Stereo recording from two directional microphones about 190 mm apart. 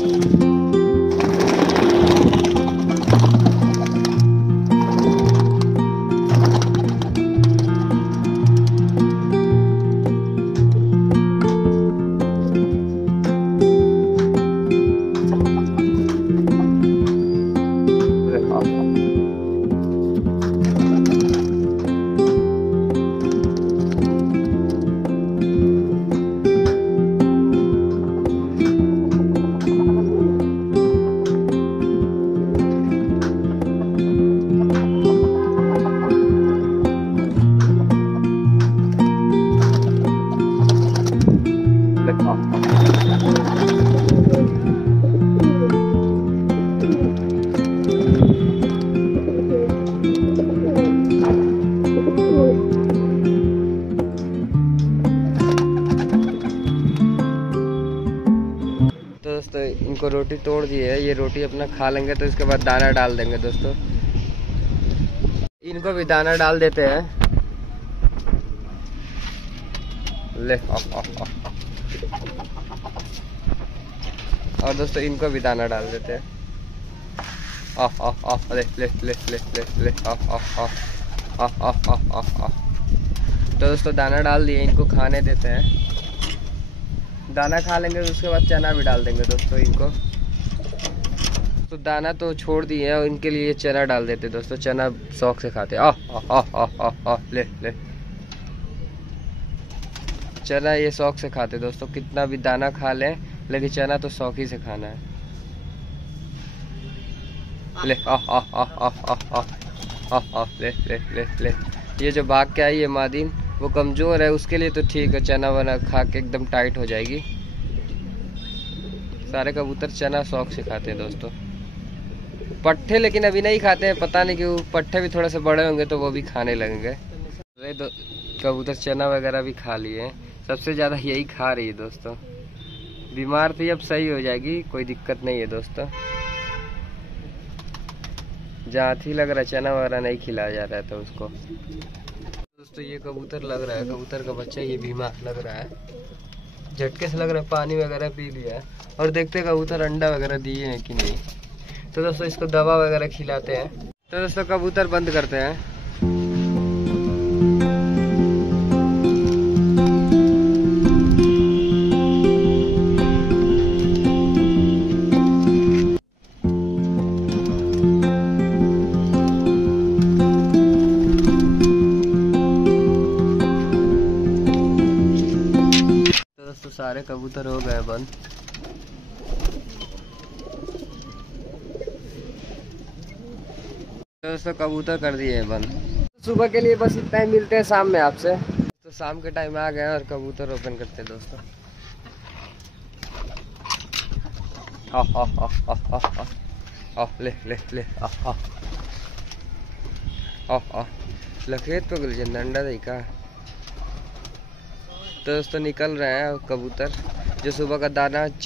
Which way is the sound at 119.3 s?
Centre (ahead or behind).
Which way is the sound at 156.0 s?
5° right (ahead or behind).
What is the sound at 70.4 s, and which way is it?
Speech, 15° left (ahead or behind).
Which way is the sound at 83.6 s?
Centre (ahead or behind).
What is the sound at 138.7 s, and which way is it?
Speech, 10° right (ahead or behind).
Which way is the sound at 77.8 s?
5° left (ahead or behind).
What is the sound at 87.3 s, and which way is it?
Speech, 10° left (ahead or behind).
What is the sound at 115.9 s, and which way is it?
Speech, centre (ahead or behind).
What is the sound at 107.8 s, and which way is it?
Speech, centre (ahead or behind).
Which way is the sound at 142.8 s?
5° right (ahead or behind).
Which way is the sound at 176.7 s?
10° left (ahead or behind).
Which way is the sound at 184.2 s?
5° left (ahead or behind).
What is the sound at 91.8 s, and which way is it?
Speech, centre (ahead or behind).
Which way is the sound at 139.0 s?
10° right (ahead or behind).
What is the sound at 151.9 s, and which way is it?
Speech, 10° right (ahead or behind).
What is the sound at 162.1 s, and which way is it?
Music, centre (ahead or behind).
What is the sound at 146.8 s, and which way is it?
Speech, centre (ahead or behind).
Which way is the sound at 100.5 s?
Centre (ahead or behind).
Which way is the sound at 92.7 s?
5° left (ahead or behind).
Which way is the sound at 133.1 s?
10° right (ahead or behind).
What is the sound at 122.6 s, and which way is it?
Speech, centre (ahead or behind).